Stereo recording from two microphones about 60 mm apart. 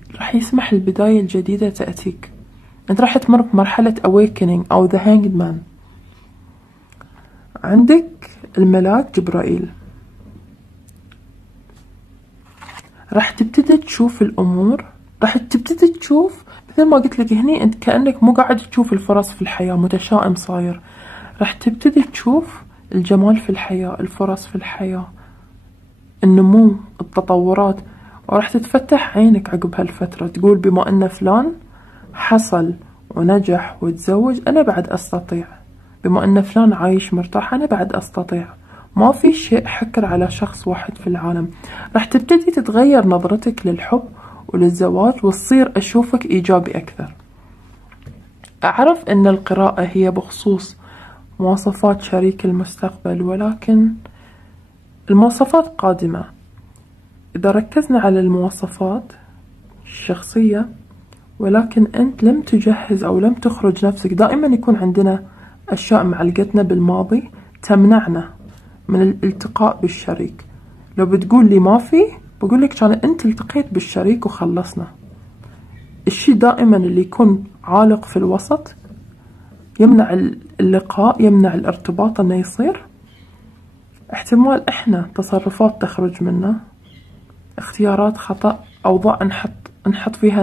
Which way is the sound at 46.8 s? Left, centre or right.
Left.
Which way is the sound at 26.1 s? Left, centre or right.
Left.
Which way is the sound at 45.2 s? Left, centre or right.
Left.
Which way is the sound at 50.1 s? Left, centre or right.
Left.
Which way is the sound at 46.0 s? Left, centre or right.
Centre.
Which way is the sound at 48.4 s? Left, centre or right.
Left.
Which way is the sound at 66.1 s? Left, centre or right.
Left.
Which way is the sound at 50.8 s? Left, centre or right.
Left.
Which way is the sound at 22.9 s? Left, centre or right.
Left.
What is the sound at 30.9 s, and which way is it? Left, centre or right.
A woman's voice, left.